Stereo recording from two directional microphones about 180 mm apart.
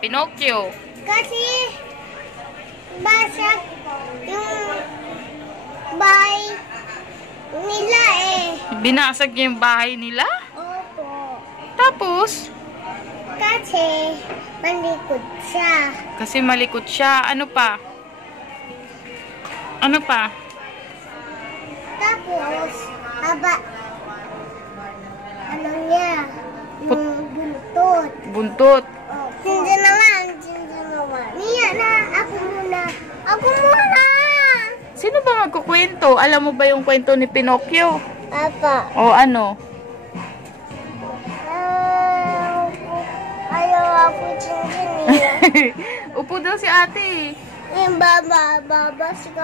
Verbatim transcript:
Pinocchio. Kasi basag yung bahay nila eh. Binasag niya yung bahay nila? Opo. Tapos? Kasi malikot siya. Kasi malikot siya. Ano pa? Ano pa? Tapos, aba, ano niya? Yung buntot. Buntot? Sinja naman, sinja naman. Niya na, ako muna. Ako muna! Sino ba magkukwento? Alam mo ba yung kwento ni Pinocchio? Apa. O ano? Uh, ayaw ako sinja niya. Upo daw si ate. Yung baba, baba,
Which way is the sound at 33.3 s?
75° left (ahead or behind).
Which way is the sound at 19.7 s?
5° left (ahead or behind).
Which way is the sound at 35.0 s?
15° left (ahead or behind).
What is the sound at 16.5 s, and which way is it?
A woman's voice, centre (ahead or behind).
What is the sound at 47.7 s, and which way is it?
A child's voice, 70° left (ahead or behind).